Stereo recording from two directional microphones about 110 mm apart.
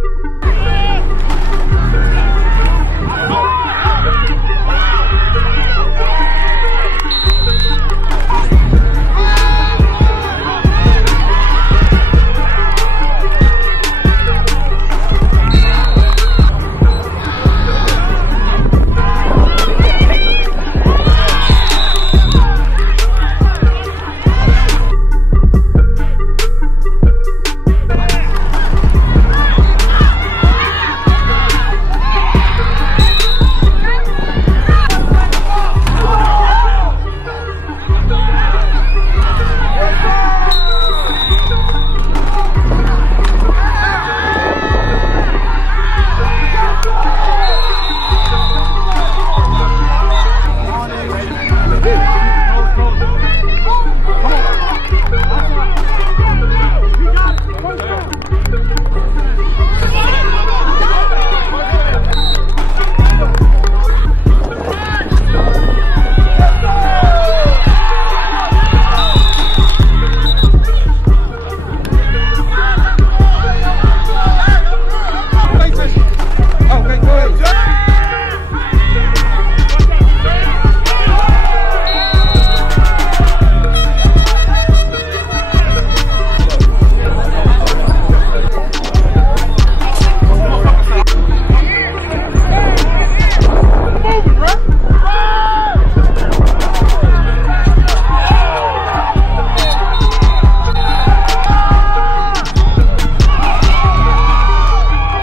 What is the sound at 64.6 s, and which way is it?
Music, 15° right (ahead or behind).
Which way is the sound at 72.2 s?
15° right (ahead or behind).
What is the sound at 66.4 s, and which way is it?
Music, 15° left (ahead or behind).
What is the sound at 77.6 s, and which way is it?
Music, 20° right (ahead or behind).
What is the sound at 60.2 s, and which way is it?
Chatter, 20° left (ahead or behind).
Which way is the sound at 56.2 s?
35° left (ahead or behind).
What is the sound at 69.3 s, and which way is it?
Music, 15° left (ahead or behind).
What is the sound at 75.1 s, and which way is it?
Music, 15° right (ahead or behind).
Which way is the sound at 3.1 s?
15° right (ahead or behind).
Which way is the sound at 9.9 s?
20° right (ahead or behind).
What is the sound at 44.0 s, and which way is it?
Music, 15° right (ahead or behind).